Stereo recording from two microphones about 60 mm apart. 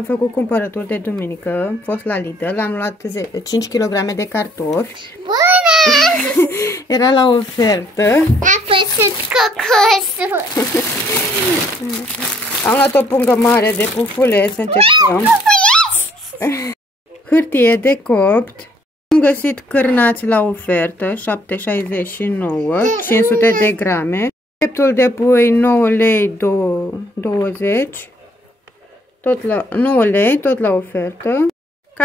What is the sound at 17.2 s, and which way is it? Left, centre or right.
Speech, left.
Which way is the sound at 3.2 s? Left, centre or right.
Left.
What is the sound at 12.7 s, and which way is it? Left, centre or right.
Speech, left.